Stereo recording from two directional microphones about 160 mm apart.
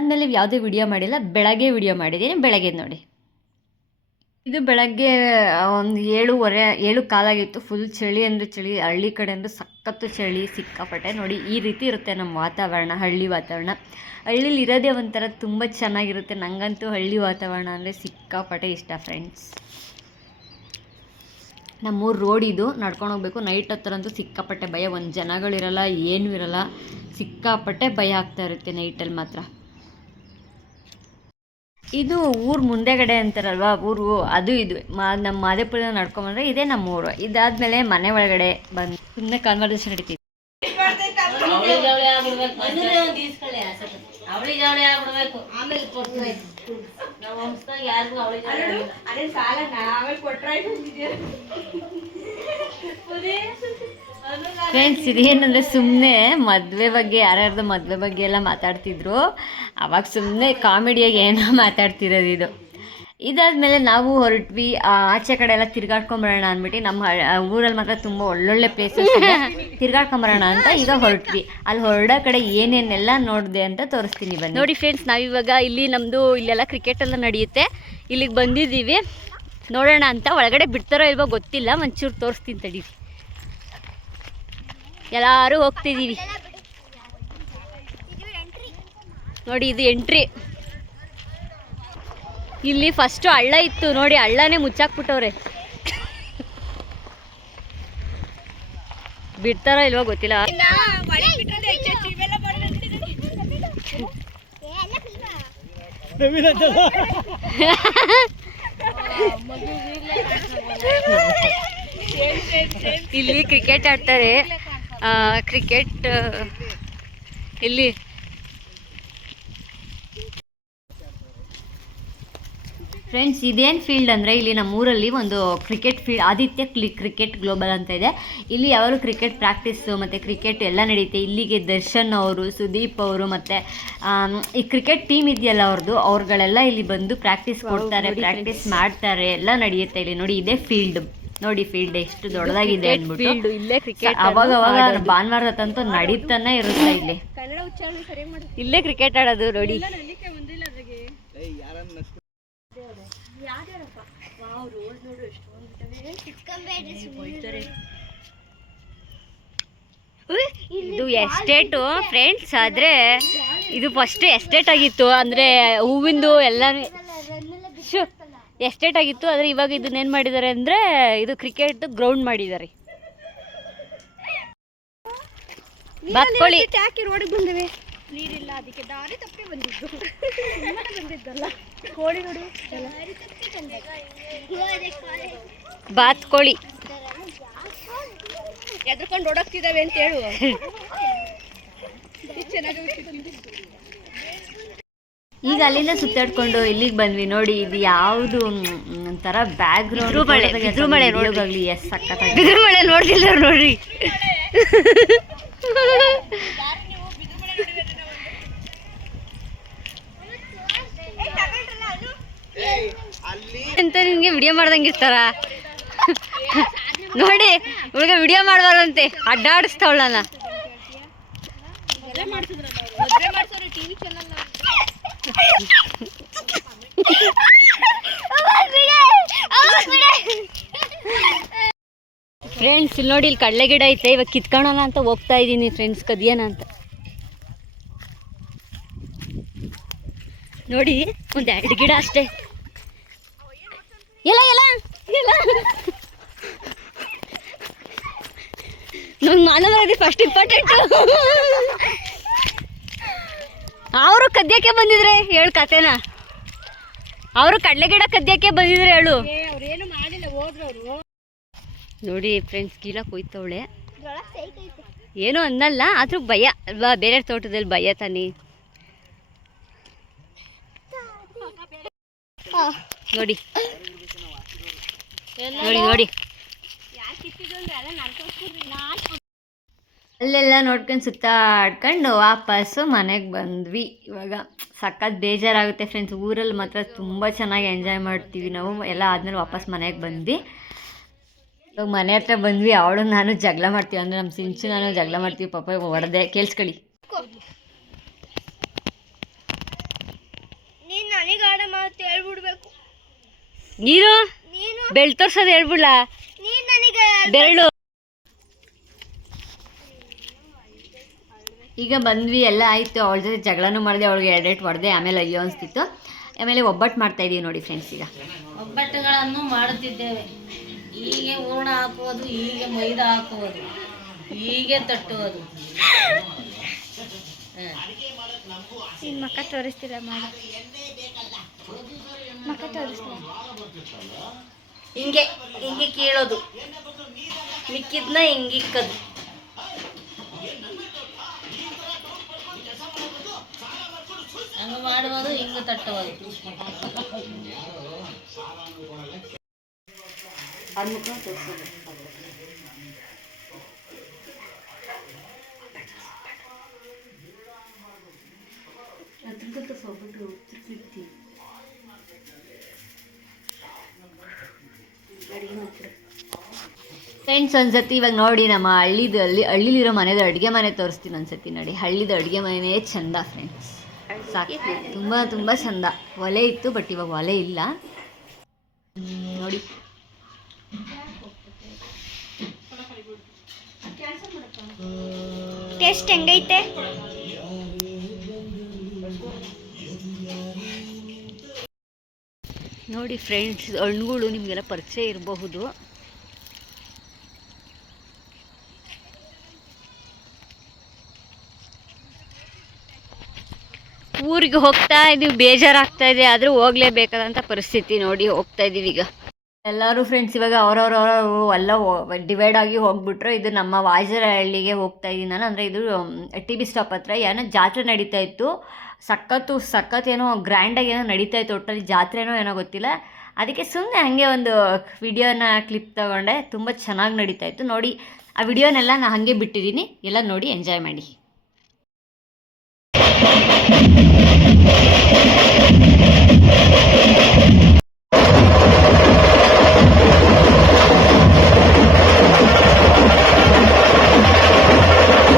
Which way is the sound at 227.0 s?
20° right (ahead or behind).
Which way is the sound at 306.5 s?
90° right.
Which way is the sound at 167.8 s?
10° left (ahead or behind).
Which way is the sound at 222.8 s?
25° right (ahead or behind).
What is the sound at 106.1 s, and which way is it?
Speech, 70° left (ahead or behind).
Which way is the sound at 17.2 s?
20° left (ahead or behind).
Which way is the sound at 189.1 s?
50° right (ahead or behind).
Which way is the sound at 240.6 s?
50° left (ahead or behind).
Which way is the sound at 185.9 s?
Centre (ahead or behind).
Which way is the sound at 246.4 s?
55° left (ahead or behind).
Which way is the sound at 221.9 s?
Centre (ahead or behind).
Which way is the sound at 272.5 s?
50° left (ahead or behind).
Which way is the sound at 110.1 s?
80° left.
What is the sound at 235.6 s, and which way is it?
Speech, 25° left (ahead or behind).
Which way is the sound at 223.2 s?
40° right (ahead or behind).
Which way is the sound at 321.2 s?
55° right (ahead or behind).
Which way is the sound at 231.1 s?
75° right (ahead or behind).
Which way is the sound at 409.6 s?
20° left (ahead or behind).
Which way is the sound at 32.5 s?
5° left (ahead or behind).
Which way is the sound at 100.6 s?
65° left (ahead or behind).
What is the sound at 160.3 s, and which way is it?
A woman's voice, 15° right (ahead or behind).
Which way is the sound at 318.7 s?
55° right (ahead or behind).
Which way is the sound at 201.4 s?
10° left (ahead or behind).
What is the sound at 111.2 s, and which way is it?
Speech, 35° left (ahead or behind).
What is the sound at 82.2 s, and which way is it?
A woman's voice, 5° left (ahead or behind).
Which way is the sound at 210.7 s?
Centre (ahead or behind).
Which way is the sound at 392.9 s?
5° left (ahead or behind).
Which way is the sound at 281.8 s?
15° left (ahead or behind).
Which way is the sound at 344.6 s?
40° right (ahead or behind).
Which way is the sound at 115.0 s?
Centre (ahead or behind).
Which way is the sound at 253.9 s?
20° left (ahead or behind).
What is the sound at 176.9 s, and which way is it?
Speech, 90° right.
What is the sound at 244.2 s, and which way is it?
Speech, 25° left (ahead or behind).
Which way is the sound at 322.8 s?
60° right (ahead or behind).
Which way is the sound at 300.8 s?
70° right (ahead or behind).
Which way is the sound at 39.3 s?
40° left (ahead or behind).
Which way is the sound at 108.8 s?
65° left (ahead or behind).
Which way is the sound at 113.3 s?
10° right (ahead or behind).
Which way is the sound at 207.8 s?
90° right.